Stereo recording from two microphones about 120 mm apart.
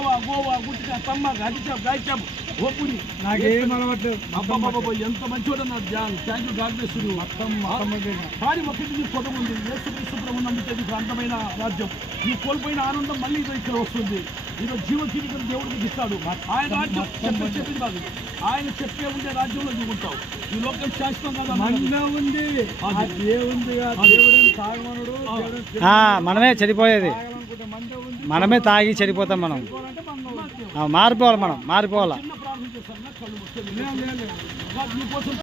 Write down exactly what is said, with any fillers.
గోవా గుట్టిగా తమ్మ హరిచాప్ గాయచాప్ ఓపుడి నాకేం అలవాట్లేదు అబ్బా ఎంత మంచోడు అన్నాడు John thank you God bless you మొత్తం కానీ ఒకటి కొత్త ఉంది యేసుక్రీస్తు ప్రభువు నమ్మితే నీకు అందమైన రాజ్యం నీ కోల్పోయిన ఆనందం మళ్ళీ ఇదో ఇక్కడ వస్తుంది ఇదో జీవ జీవితం దేవుడికి ఇస్తాడు ఆయన రాజ్యం చెప్పే చెప్పింది కాదు ఆయన చెప్పే ఉండే రాజ్యంలో దిగుంటావు ఈ లోకం శాశ్వతం కదా మన్నే ఉంది దేవుంది దేవుడేం తాగమనుడు మనమే చనిపోయేది మనమే తాగి చెడిపోతాం మనం మారిపోవాలి మనం మారిపోవాలి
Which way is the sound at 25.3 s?
5° left (ahead or behind).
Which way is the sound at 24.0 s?
60° right (ahead or behind).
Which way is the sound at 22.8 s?
Centre (ahead or behind).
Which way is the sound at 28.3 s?
5° left (ahead or behind).